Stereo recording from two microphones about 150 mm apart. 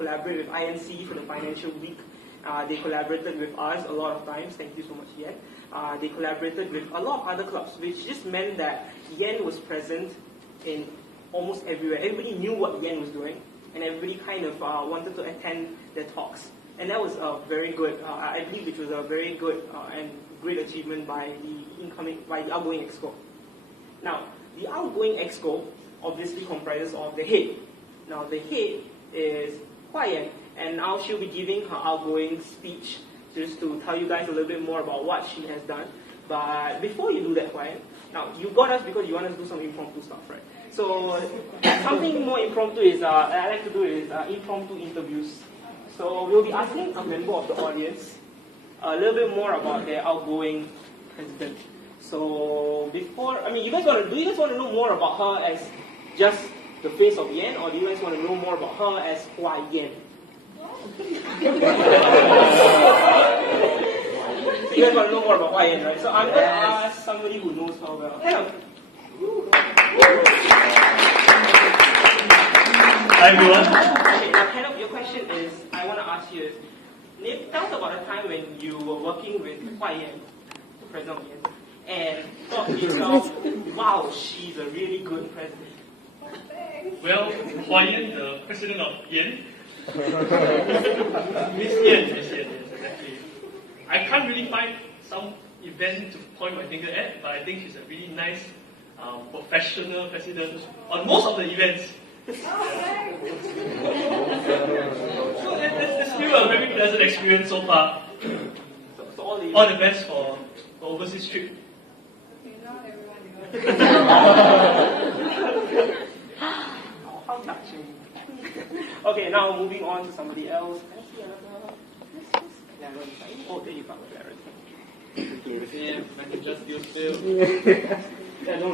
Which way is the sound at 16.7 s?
20° left (ahead or behind).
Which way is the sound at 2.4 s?
20° left (ahead or behind).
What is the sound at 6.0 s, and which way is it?
A man's voice, 20° left (ahead or behind).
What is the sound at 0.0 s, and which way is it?
A man's voice, 20° left (ahead or behind).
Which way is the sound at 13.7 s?
20° left (ahead or behind).